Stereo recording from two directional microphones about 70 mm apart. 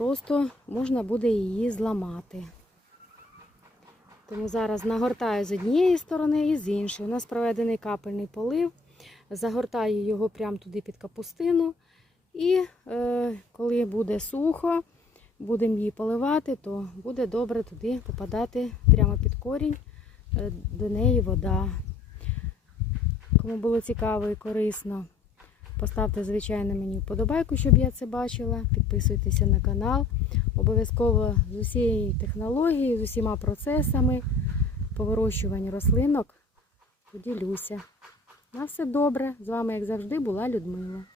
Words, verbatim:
просто можна буде її зламати. Тому зараз нагортаю з однієї сторони і з іншої. У нас проведений капельний полив. Загортаю його прямо туди під капустину. І е, коли буде сухо, будемо її поливати, то буде добре туди попадати прямо під корінь, е, до неї вода. Кому було цікаво і корисно, поставте, звичайно, мені вподобайку, щоб я це бачила. Підписуйтеся на канал. Обов'язково з усією технологією, з усіма процесами по вирощуванню рослинок поділюся. На все добре. З вами, як завжди, була Людмила.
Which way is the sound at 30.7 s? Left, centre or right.
Centre.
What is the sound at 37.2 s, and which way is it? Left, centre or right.
Speech, left.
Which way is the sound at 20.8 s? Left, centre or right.
Centre.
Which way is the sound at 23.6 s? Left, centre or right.
Centre.